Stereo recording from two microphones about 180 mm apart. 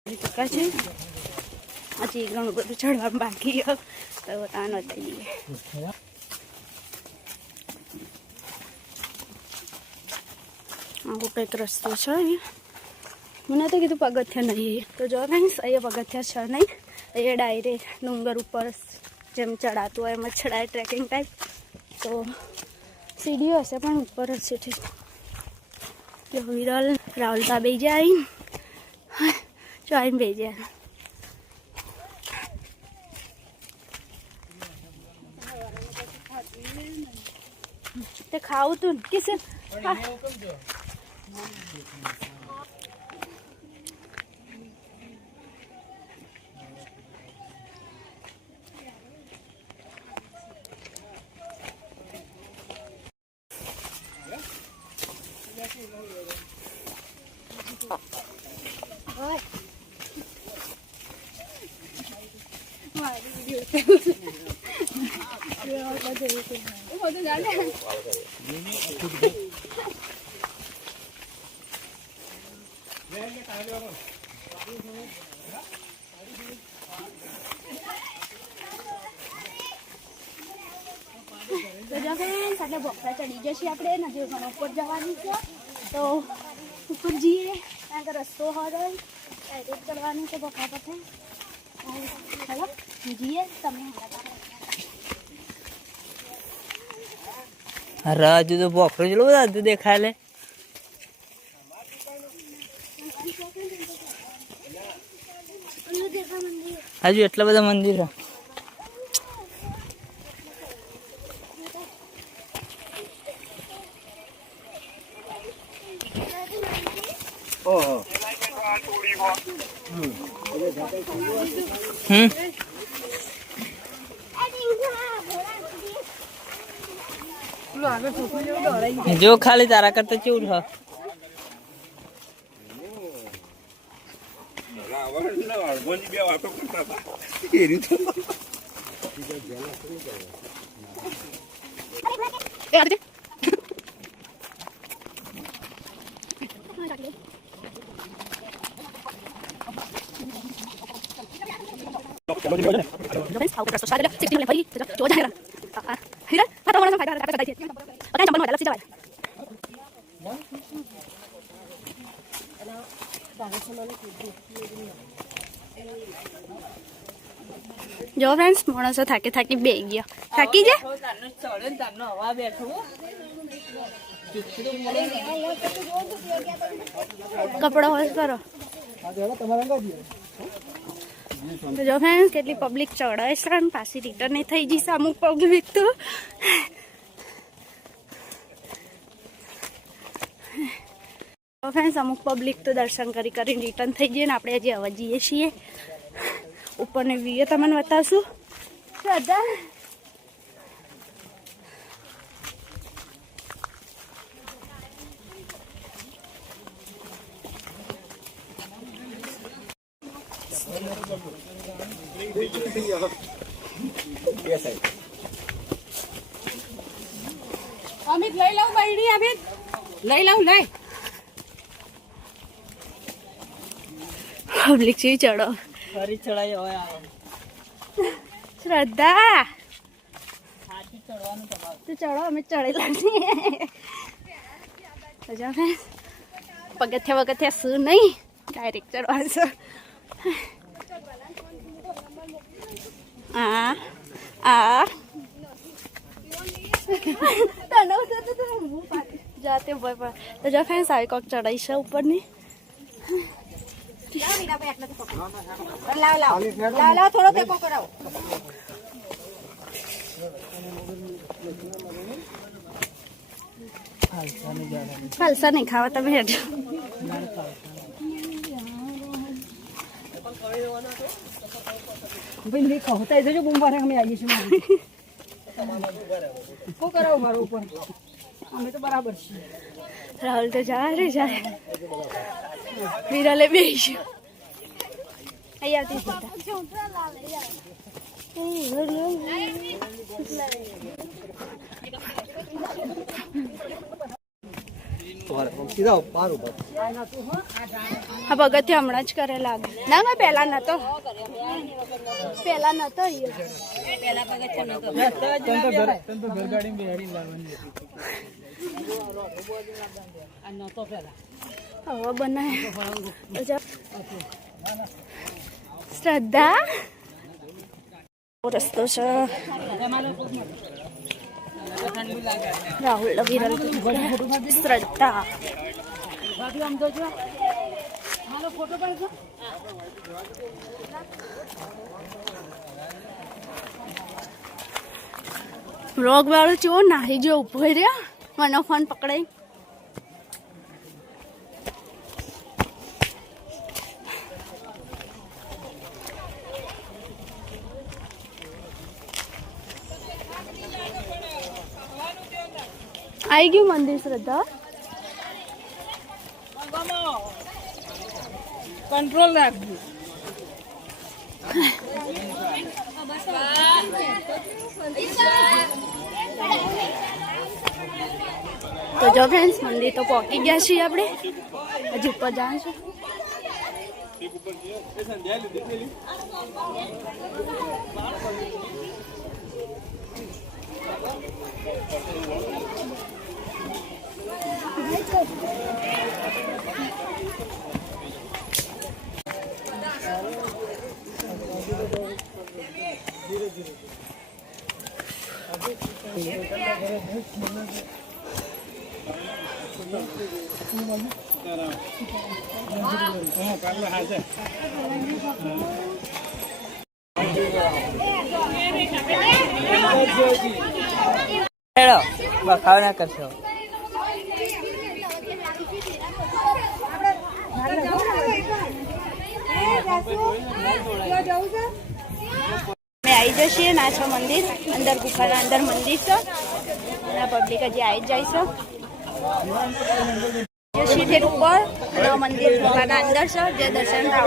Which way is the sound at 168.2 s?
Centre (ahead or behind).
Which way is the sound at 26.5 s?
10° left (ahead or behind).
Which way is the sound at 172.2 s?
Centre (ahead or behind).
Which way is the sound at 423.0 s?
5° left (ahead or behind).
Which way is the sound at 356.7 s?
5° left (ahead or behind).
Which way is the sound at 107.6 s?
30° left (ahead or behind).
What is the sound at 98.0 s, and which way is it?
Speech, 5° left (ahead or behind).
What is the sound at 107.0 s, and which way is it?
Speech, centre (ahead or behind).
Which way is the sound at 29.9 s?
10° left (ahead or behind).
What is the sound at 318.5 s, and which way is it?
Speech, centre (ahead or behind).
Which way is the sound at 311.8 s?
Centre (ahead or behind).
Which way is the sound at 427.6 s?
5° left (ahead or behind).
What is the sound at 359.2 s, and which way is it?
Speech, 60° left (ahead or behind).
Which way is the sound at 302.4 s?
5° left (ahead or behind).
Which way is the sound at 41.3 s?
Centre (ahead or behind).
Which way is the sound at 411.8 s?
10° right (ahead or behind).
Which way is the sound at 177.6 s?
Centre (ahead or behind).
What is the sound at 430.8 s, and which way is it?
A woman's voice, centre (ahead or behind).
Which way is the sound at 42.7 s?
5° right (ahead or behind).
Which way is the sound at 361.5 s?
20° left (ahead or behind).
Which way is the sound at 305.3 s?
60° right (ahead or behind).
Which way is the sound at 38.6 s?
10° left (ahead or behind).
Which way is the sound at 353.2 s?
5° right (ahead or behind).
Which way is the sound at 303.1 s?
65° left (ahead or behind).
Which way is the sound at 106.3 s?
20° right (ahead or behind).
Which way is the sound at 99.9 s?
10° left (ahead or behind).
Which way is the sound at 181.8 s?
Centre (ahead or behind).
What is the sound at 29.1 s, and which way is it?
Gasp, 20° left (ahead or behind).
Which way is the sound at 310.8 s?
25° left (ahead or behind).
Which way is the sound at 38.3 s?
15° left (ahead or behind).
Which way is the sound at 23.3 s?
15° left (ahead or behind).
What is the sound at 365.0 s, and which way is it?
Children playing, 65° left (ahead or behind).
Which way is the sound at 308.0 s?
10° left (ahead or behind).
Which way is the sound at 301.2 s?
35° left (ahead or behind).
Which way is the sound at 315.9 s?
Centre (ahead or behind).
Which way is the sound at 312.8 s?
20° right (ahead or behind).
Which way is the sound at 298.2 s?
5° left (ahead or behind).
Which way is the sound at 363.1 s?
65° left (ahead or behind).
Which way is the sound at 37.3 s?
25° right (ahead or behind).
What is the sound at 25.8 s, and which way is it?
Walk, 15° right (ahead or behind).